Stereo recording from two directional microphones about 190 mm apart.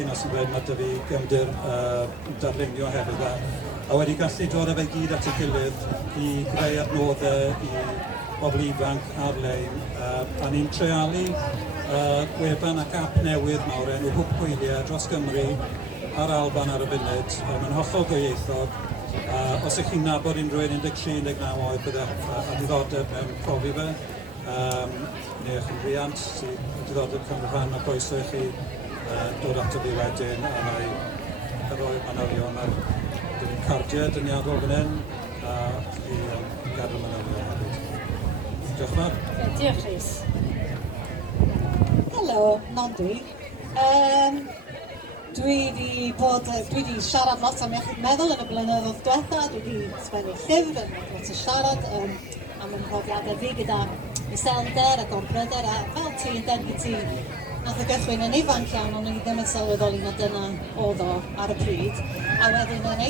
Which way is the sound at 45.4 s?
30° right (ahead or behind).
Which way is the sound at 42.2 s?
30° right (ahead or behind).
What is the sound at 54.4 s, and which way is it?
Music, 35° right (ahead or behind).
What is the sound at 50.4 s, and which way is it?
Music, 30° right (ahead or behind).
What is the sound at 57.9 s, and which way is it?
Music, 30° right (ahead or behind).